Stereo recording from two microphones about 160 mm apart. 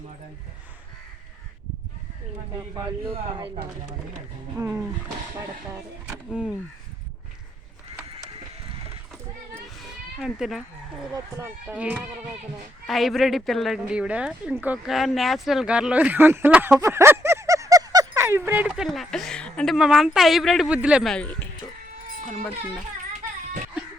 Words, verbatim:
పళ్ళు పడతారు అంతేనా? హైబ్రిడ్ పిల్లండి ఇవిడ. ఇంకొక న్యాచురల్ గర్లో హైబ్రిడ్ పిల్ల అంటే మేమంతా హైబ్రిడ్ బుద్ధిలే మావి. కనబడుతుందా?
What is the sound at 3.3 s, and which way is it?
Speech, 35° right (ahead or behind).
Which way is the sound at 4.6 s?
20° right (ahead or behind).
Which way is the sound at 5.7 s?
10° right (ahead or behind).